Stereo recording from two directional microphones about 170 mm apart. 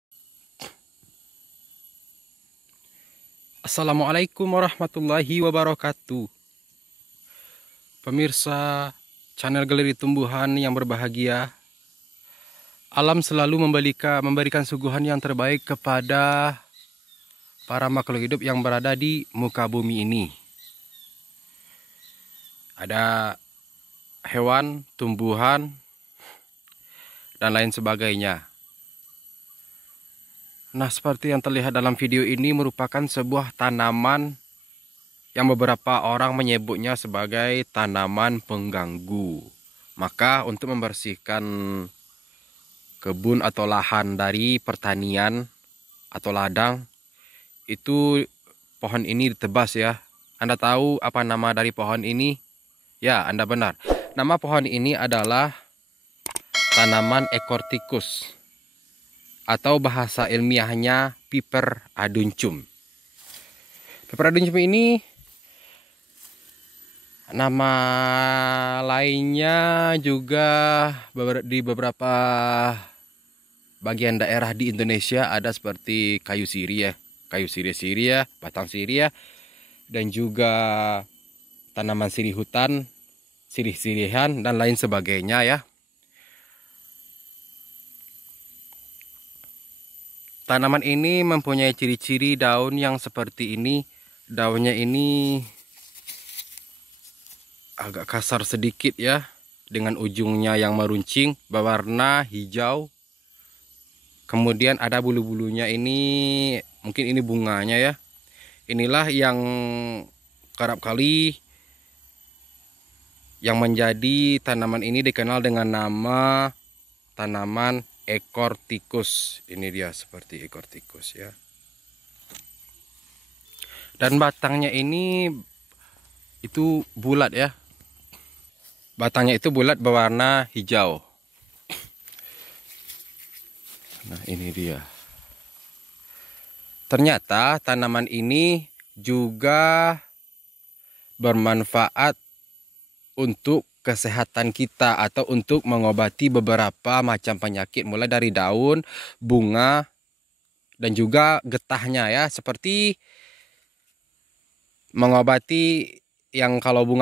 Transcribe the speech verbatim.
Assalamualaikum warahmatullahi wabarakatuh. Pemirsa channel Galeri Tumbuhan yang berbahagia, alam selalu memberikan, memberikan suguhan yang terbaik kepada para makhluk hidup yang berada di muka bumi ini. Ada hewan, tumbuhan, dan lain sebagainya. Nah, seperti yang terlihat dalam video ini merupakan sebuah tanaman yang beberapa orang menyebutnya sebagai tanaman pengganggu. Maka untuk membersihkan kebun atau lahan dari pertanian atau ladang, itu pohon ini ditebas ya. Anda tahu apa nama dari pohon ini? Ya, Anda benar. Nama pohon ini adalah tanaman Ecorticus, atau bahasa ilmiahnya Piper aduncum. Piper aduncum ini nama lainnya juga di beberapa bagian daerah di Indonesia ada seperti kayu sirih ya, kayu sirih sirih, batang sirih, dan juga tanaman sirih hutan, sirih-sirihan, dan lain sebagainya ya. Tanaman ini mempunyai ciri-ciri daun yang seperti ini. Daunnya ini agak kasar sedikit ya, dengan ujungnya yang meruncing berwarna hijau. Kemudian ada bulu-bulunya ini, mungkin ini bunganya ya. Inilah yang kerap kali yang menjadi tanaman ini dikenal dengan nama tanaman Ecorticus. Ini dia seperti Ecorticus ya. Dan batangnya ini itu bulat ya. Batangnya itu bulat berwarna hijau. Nah, ini dia. Ternyata tanaman ini juga bermanfaat untuk kesehatan kita atau untuk mengobati beberapa macam penyakit, mulai dari daun, bunga, dan juga getahnya ya, seperti mengobati yang kalau bunga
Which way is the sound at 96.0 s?
90° left.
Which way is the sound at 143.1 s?
25° left (ahead or behind).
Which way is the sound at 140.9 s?
25° left (ahead or behind).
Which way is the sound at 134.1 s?
20° left (ahead or behind).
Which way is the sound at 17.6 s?
20° left (ahead or behind).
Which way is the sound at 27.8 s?
5° left (ahead or behind).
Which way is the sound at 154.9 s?
Centre (ahead or behind).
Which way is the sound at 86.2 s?
10° left (ahead or behind).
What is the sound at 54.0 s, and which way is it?
Speech, 20° left (ahead or behind).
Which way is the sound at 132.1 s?
20° left (ahead or behind).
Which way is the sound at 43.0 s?
15° left (ahead or behind).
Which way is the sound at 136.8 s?
20° left (ahead or behind).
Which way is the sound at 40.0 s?
5° left (ahead or behind).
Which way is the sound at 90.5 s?
10° left (ahead or behind).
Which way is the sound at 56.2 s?
Centre (ahead or behind).